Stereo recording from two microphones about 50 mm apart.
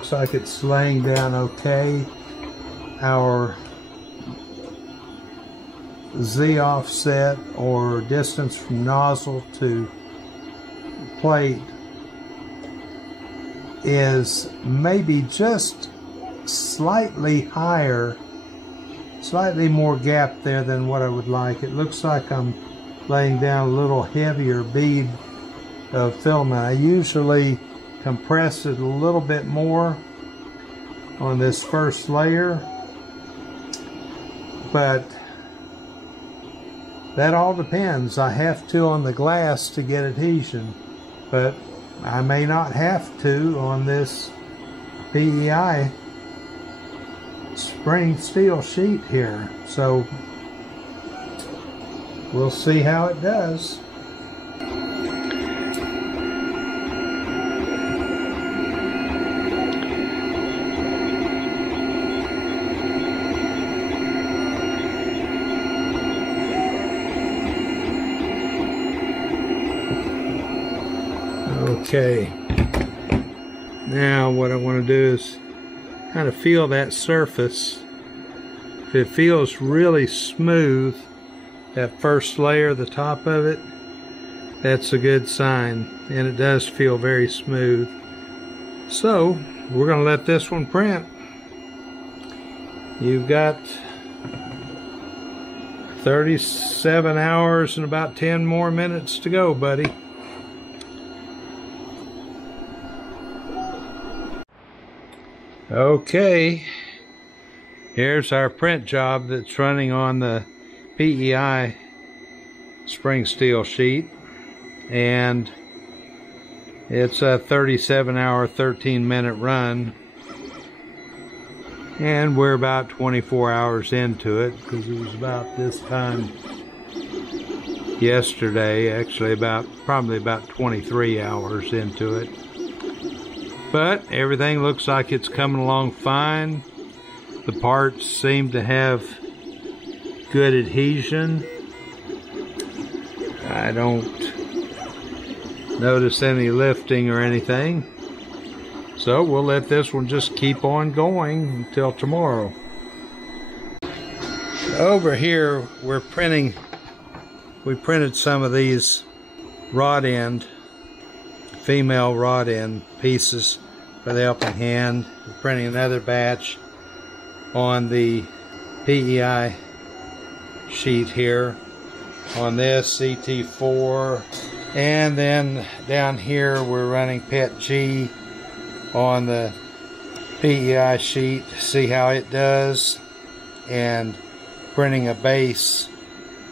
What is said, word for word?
Looks like it's laying down okay. Our Z offset or distance from nozzle to plate is maybe just slightly higher, slightly more gap there than what I would like. It looks like I'm laying down a little heavier bead of filament. I usually compress it a little bit more on this first layer, but that all depends. I have to on the glass to get adhesion, but I may not have to on this P E I spring steel sheet here. So we'll see how it does. Okay, now what I want to do is kind of feel that surface. If it feels really smooth, that first layer, the top of it, that's a good sign, and it does feel very smooth. So we're going to let this one print. You've got thirty-seven hours and about ten more minutes to go, buddy. Okay, here's our print job that's running on the P E I spring steel sheet, and it's a thirty-seven hour, thirteen minute run, and we're about twenty-four hours into it because it was about this time yesterday, actually about probably about twenty-three hours into it. But everything looks like it's coming along fine. The parts seem to have good adhesion. I don't notice any lifting or anything. So we'll let this one just keep on going until tomorrow. Over here we're printing, we printed some of these rod end, female rod end pieces for the helping hand. We're printing another batch on the P E I sheet here on this C T four, and then down here we're running P E T G on the P E I sheet to see how it does, and printing a base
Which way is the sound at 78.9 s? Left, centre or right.
Centre.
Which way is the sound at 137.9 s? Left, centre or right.
Left.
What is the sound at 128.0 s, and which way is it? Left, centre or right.
Speech, left.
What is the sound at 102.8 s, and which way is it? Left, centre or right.
Vehicle, centre.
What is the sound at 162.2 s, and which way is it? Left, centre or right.
Speech, left.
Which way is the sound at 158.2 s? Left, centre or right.
Left.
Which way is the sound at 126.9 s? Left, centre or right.
Centre.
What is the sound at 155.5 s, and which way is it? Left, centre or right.
Speech, centre.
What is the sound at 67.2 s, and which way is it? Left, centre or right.
Train, centre.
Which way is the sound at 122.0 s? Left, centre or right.
Left.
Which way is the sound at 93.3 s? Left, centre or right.
Centre.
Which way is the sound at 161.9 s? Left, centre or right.
Left.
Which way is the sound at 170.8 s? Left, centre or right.
Centre.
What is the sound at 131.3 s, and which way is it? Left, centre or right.
Speech, centre.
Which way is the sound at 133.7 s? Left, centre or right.
Left.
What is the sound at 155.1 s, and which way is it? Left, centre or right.
Speech, left.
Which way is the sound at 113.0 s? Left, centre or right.
Left.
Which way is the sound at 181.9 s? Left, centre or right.
Left.